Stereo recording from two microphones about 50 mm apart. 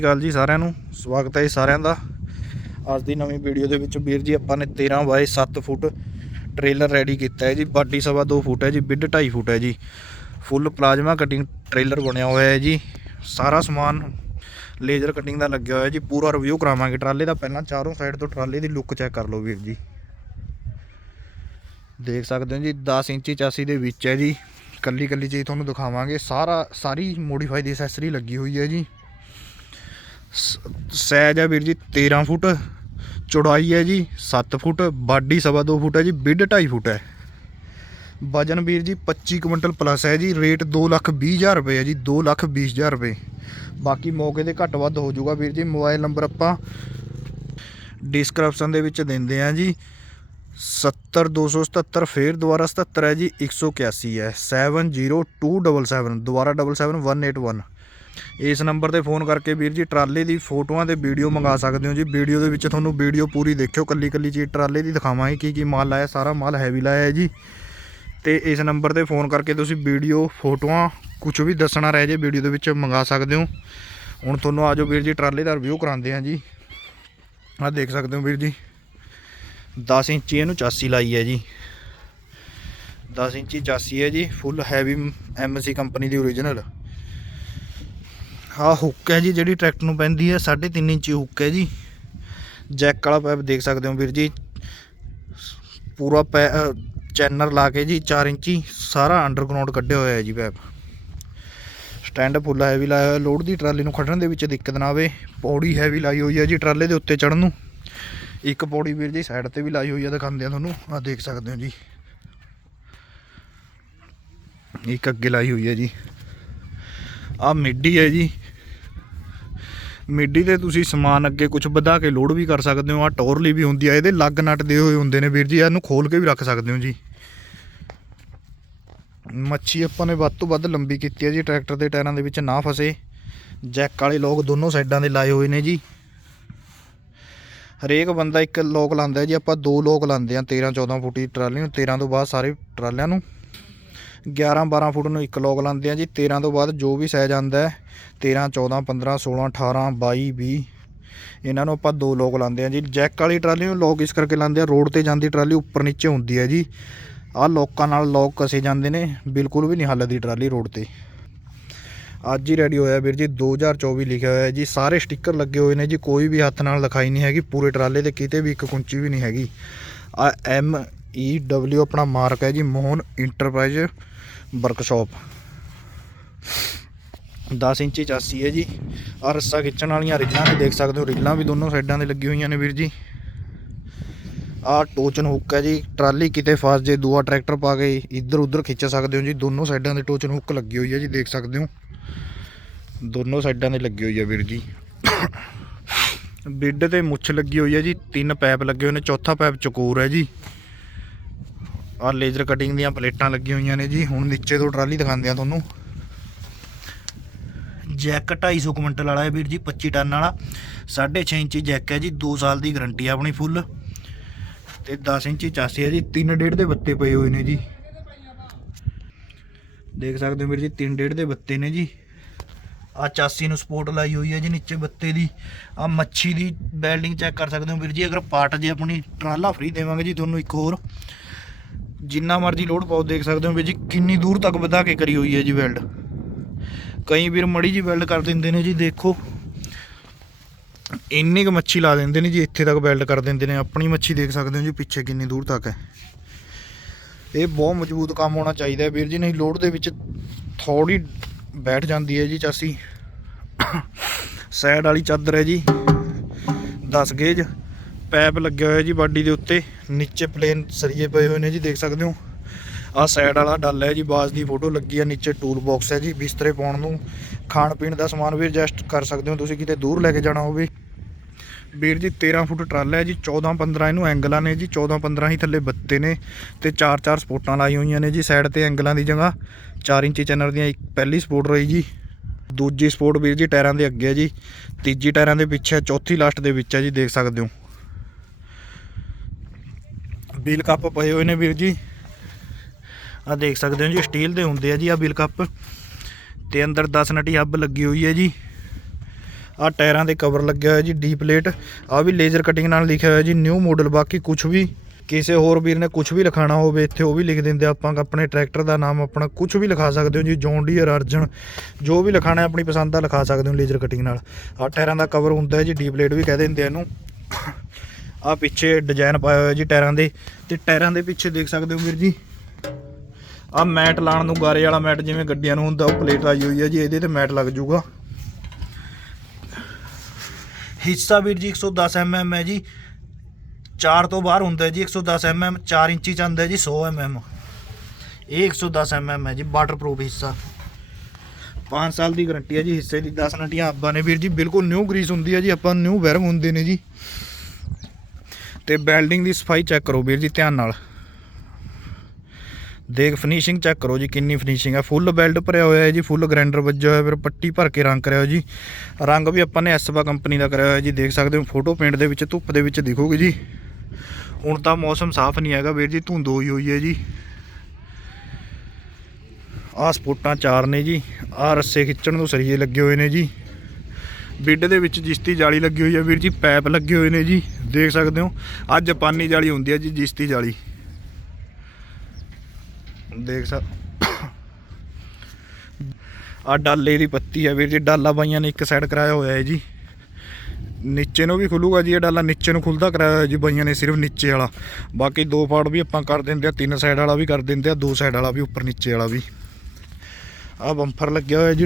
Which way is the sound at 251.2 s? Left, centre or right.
Left.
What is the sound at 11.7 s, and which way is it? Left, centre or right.
Speech, centre.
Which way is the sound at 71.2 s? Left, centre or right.
Left.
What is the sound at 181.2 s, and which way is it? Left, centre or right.
Speech, left.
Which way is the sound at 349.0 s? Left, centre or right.
Left.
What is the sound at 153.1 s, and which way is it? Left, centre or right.
Speech, centre.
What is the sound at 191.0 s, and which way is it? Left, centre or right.
Speech, left.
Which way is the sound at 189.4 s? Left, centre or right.
Left.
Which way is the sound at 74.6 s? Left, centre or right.
Left.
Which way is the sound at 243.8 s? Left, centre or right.
Left.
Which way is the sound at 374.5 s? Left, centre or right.
Left.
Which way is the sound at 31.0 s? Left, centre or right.
Centre.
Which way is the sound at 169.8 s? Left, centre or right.
Centre.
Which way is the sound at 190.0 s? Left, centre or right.
Left.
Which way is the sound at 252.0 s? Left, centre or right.
Left.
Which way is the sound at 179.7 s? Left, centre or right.
Left.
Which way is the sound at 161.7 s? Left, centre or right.
Left.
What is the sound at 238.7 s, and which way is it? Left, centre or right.
Speech, left.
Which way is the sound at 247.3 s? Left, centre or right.
Left.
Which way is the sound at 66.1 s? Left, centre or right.
Right.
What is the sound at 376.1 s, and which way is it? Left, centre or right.
Speech, left.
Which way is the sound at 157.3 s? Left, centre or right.
Left.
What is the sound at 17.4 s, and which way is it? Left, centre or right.
Speech, right.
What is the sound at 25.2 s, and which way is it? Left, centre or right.
Speech, left.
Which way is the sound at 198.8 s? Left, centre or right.
Left.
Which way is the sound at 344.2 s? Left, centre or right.
Centre.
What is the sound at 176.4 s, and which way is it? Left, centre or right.
Snort, left.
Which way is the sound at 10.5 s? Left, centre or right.
Left.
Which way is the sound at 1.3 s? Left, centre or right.
Centre.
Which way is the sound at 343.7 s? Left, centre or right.
Right.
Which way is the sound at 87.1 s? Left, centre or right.
Left.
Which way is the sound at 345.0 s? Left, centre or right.
Left.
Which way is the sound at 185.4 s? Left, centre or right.
Centre.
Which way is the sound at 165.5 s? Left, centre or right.
Centre.